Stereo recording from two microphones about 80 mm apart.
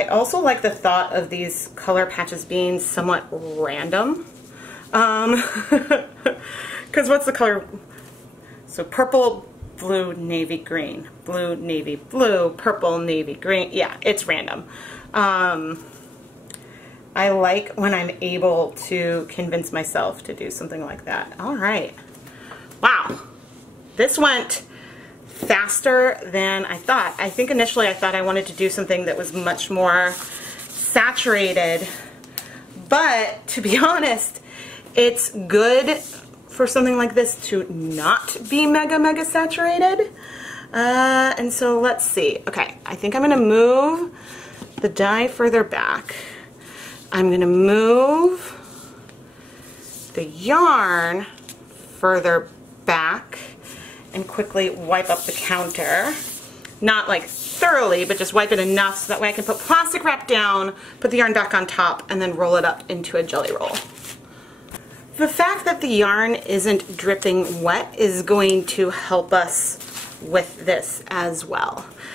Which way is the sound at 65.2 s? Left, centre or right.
Centre.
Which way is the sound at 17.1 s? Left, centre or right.
Left.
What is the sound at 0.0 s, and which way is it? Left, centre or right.
Speech, left.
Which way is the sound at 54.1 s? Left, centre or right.
Left.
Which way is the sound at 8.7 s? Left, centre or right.
Left.